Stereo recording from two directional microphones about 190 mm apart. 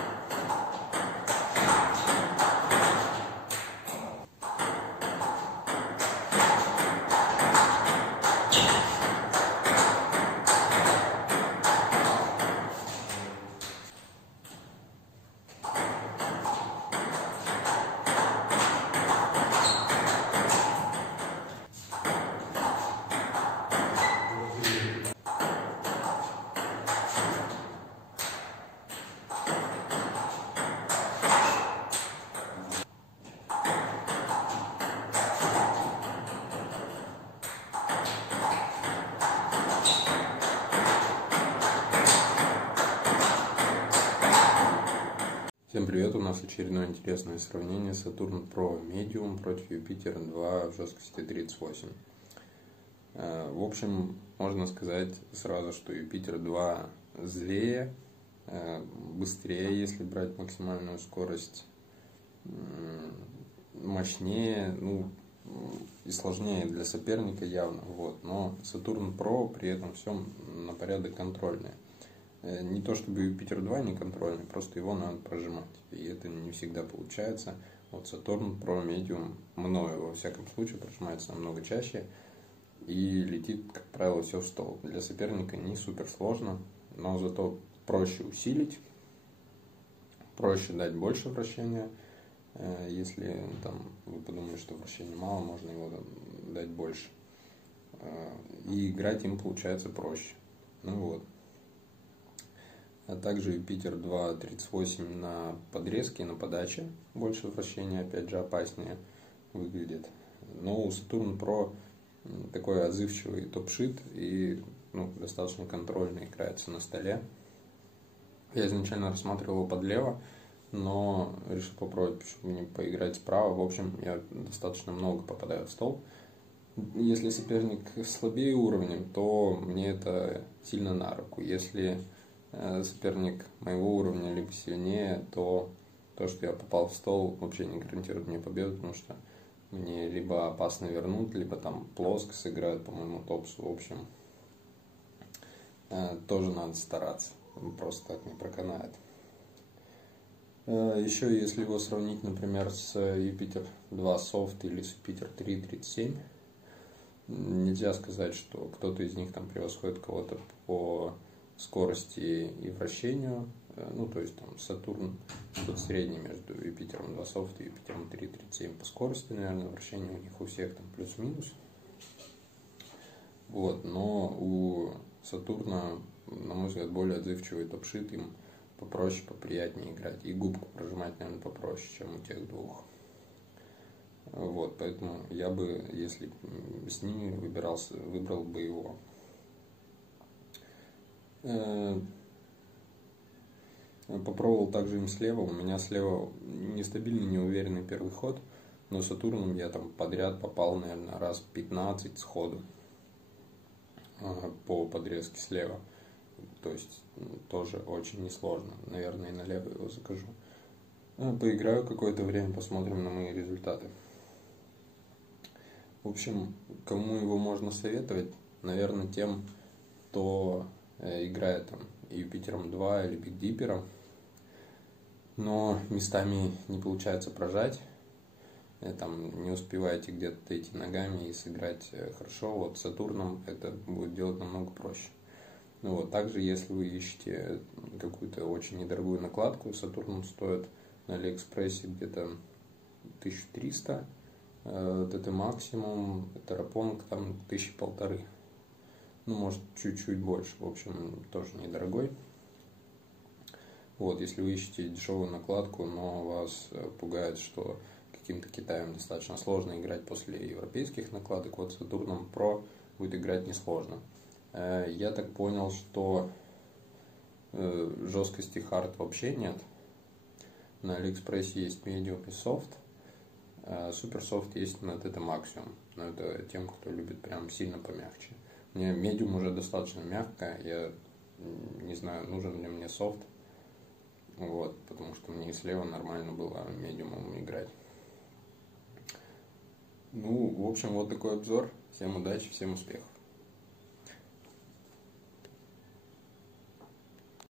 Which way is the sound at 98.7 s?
10° right (ahead or behind).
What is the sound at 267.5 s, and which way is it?
Speech, 10° right (ahead or behind).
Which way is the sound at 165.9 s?
10° right (ahead or behind).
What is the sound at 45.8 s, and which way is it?
Speech, 10° right (ahead or behind).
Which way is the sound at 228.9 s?
10° right (ahead or behind).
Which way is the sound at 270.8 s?
15° right (ahead or behind).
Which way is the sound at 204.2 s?
15° right (ahead or behind).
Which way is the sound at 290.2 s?
10° right (ahead or behind).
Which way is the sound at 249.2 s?
10° right (ahead or behind).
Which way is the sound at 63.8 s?
10° right (ahead or behind).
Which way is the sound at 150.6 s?
15° right (ahead or behind).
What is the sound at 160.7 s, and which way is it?
Speech, 20° right (ahead or behind).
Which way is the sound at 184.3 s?
20° right (ahead or behind).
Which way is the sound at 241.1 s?
15° right (ahead or behind).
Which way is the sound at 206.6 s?
10° right (ahead or behind).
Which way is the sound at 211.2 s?
15° right (ahead or behind).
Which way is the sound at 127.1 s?
10° right (ahead or behind).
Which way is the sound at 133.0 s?
10° right (ahead or behind).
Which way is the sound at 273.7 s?
15° right (ahead or behind).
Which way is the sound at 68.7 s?
15° right (ahead or behind).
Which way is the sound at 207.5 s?
10° right (ahead or behind).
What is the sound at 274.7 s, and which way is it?
Speech, 10° right (ahead or behind).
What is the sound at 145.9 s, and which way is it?
Speech, 15° right (ahead or behind).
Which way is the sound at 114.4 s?
10° right (ahead or behind).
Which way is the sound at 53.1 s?
20° right (ahead or behind).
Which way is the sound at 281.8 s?
15° right (ahead or behind).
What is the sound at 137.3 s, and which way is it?
Speech, 5° right (ahead or behind).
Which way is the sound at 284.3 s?
10° right (ahead or behind).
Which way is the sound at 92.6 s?
15° right (ahead or behind).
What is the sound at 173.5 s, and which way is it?
Speech, 20° right (ahead or behind).